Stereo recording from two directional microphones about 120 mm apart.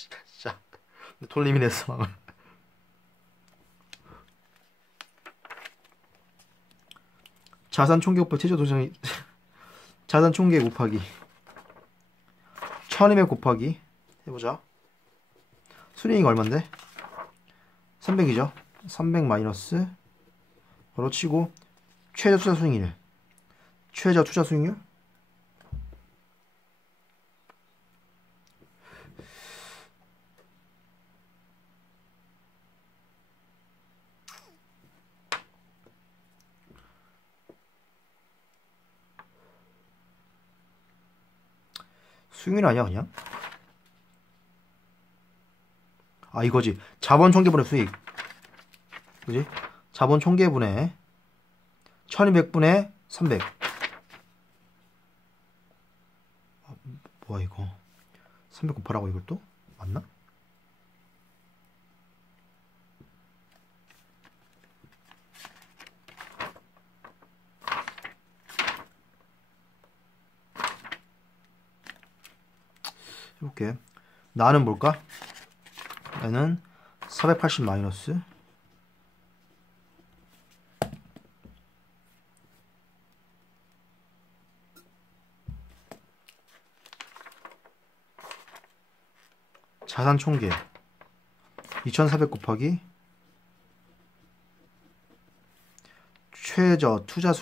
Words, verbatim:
자, 돌림이 됐어. 자산 총계 곱하기 최저 도전이 자산 총계 곱하기 천이백 곱하기 해보자. 순이익이 얼만데? 삼백이죠. 삼백 마이너스 바로 치고 최저 투자 수익률 최저 투자 수익률 수익률 아니야 그냥? 아 이거지. 자본 총계분의 수익 그지? 자본 총계분의 천이백 분의 삼백. 아, 뭐야 이거 삼백 곱하라고 이걸 또? 맞나? 해볼게. 나는 뭘까? 나는 사백팔십 마이너스 자산 총계 이천사백 곱하기 최저 투자 수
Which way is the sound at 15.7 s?
10° left (ahead or behind).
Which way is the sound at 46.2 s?
5° left (ahead or behind).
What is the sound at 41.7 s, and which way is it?
Clicking, centre (ahead or behind).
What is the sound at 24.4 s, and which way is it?
Speech, 20° right (ahead or behind).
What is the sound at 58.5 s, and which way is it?
Speech, centre (ahead or behind).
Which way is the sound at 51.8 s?
5° left (ahead or behind).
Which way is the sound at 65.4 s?
Centre (ahead or behind).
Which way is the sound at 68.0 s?
10° left (ahead or behind).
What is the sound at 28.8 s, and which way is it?
Snort, centre (ahead or behind).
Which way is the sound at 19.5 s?
10° left (ahead or behind).